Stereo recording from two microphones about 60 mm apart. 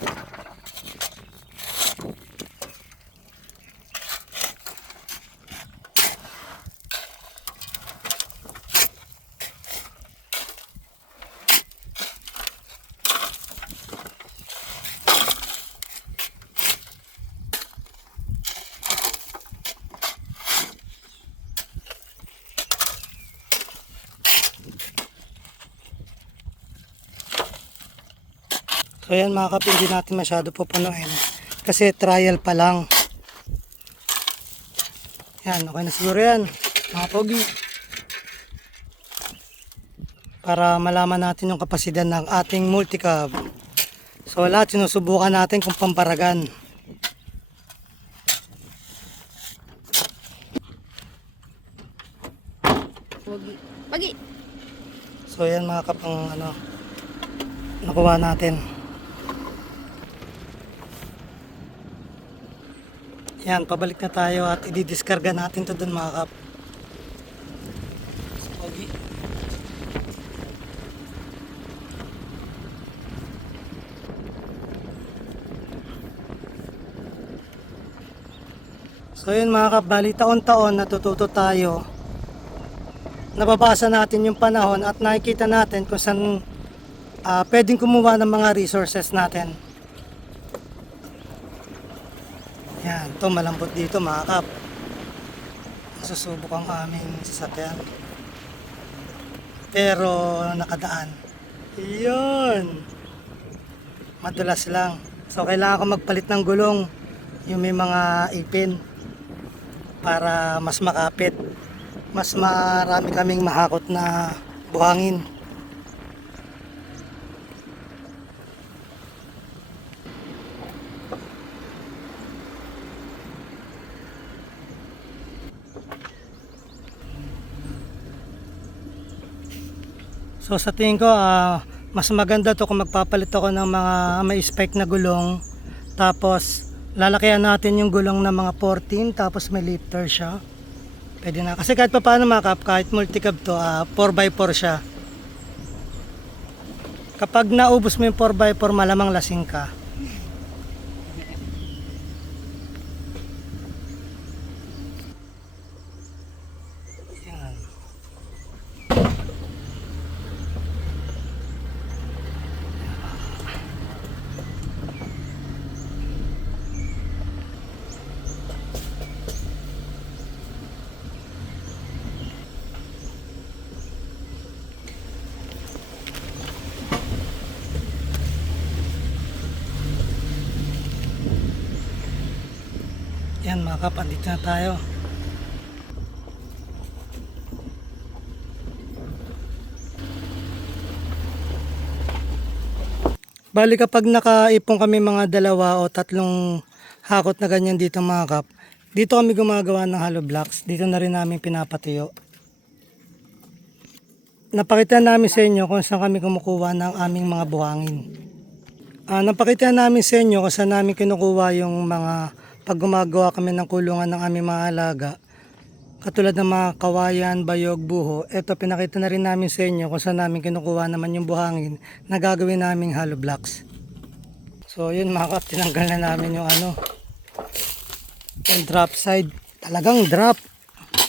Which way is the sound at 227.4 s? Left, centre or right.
Right.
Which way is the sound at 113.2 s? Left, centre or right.
Left.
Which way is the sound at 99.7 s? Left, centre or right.
Centre.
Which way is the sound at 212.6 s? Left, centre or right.
Centre.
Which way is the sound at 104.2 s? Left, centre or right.
Centre.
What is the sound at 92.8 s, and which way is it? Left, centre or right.
Speech, left.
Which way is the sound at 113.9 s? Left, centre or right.
Centre.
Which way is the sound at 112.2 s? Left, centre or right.
Left.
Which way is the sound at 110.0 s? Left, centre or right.
Left.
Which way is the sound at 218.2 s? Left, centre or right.
Left.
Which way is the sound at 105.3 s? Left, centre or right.
Left.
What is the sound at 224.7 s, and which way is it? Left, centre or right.
Speech, centre.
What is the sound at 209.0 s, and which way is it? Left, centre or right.
Speech, centre.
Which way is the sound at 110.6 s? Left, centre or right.
Centre.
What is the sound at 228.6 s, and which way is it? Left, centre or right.
Speech, centre.